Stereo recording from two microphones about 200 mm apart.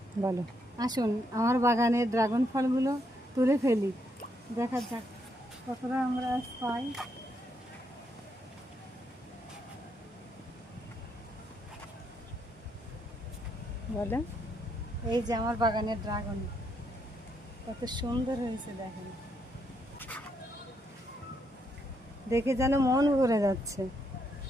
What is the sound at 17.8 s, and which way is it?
A woman's voice, 20° right (ahead or behind).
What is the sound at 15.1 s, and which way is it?
A woman's voice, 20° right (ahead or behind).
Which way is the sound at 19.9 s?
10° left (ahead or behind).